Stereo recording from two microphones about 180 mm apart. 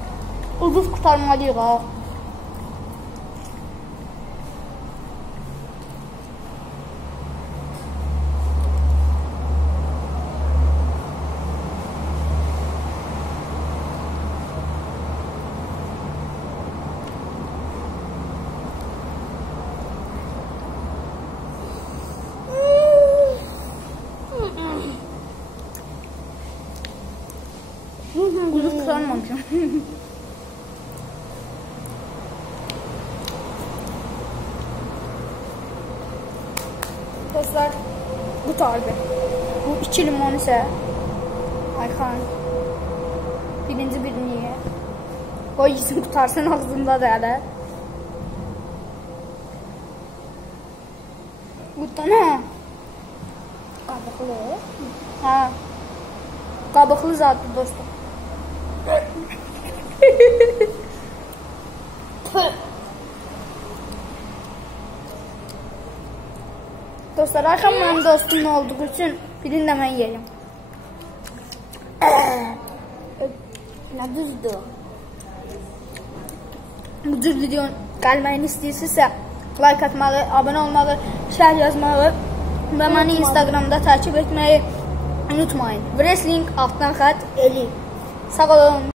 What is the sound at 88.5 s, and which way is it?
A woman's voice, centre (ahead or behind).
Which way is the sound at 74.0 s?
20° right (ahead or behind).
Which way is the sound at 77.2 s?
15° left (ahead or behind).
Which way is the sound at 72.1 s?
15° left (ahead or behind).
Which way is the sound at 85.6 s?
10° left (ahead or behind).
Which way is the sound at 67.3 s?
15° left (ahead or behind).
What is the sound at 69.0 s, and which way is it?
A woman's voice, 5° left (ahead or behind).